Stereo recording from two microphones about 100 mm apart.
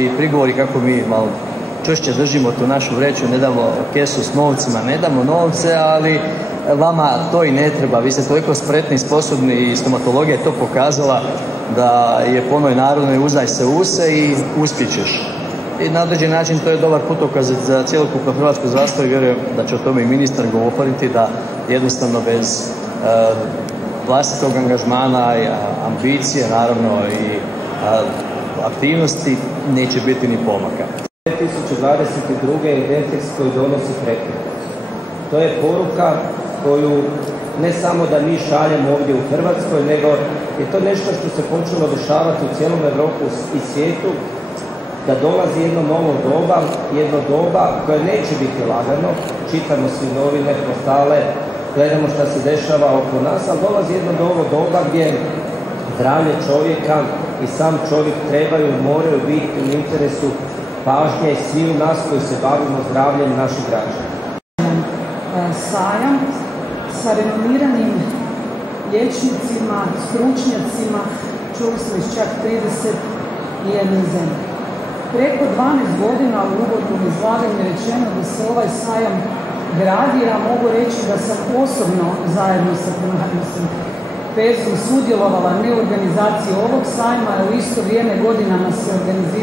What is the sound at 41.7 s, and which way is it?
Speech, centre (ahead or behind).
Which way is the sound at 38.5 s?
Centre (ahead or behind).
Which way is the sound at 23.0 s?
30° right (ahead or behind).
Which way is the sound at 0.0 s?
30° right (ahead or behind).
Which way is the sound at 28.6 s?
30° right (ahead or behind).